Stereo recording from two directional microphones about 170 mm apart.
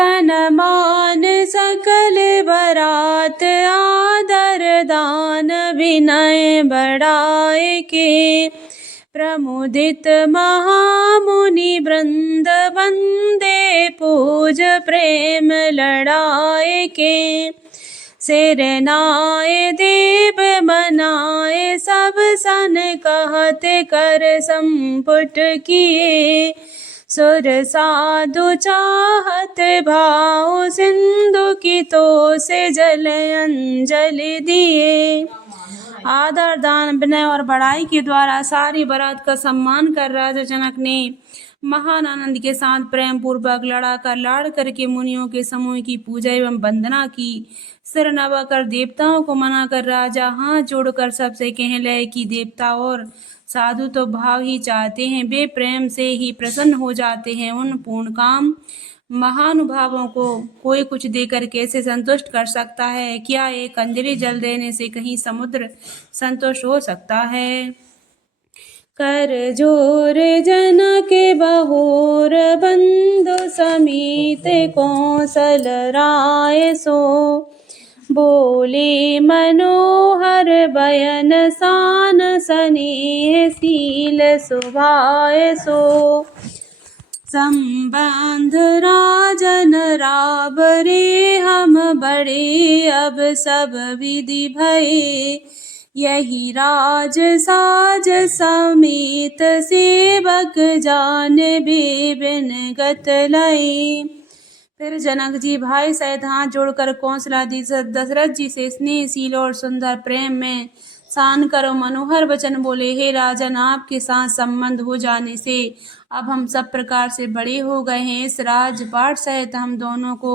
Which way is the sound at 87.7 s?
40° right (ahead or behind).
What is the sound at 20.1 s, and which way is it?
Music, centre (ahead or behind).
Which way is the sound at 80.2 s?
Centre (ahead or behind).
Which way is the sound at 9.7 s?
5° right (ahead or behind).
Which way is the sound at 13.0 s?
10° left (ahead or behind).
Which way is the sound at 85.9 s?
10° left (ahead or behind).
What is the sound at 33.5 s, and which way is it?
Female singing, centre (ahead or behind).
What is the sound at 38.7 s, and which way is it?
A woman's voice, 35° right (ahead or behind).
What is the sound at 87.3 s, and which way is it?
Music, 20° right (ahead or behind).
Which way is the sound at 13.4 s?
Centre (ahead or behind).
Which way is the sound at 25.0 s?
5° right (ahead or behind).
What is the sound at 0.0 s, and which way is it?
Music, 5° right (ahead or behind).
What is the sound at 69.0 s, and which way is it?
Music, centre (ahead or behind).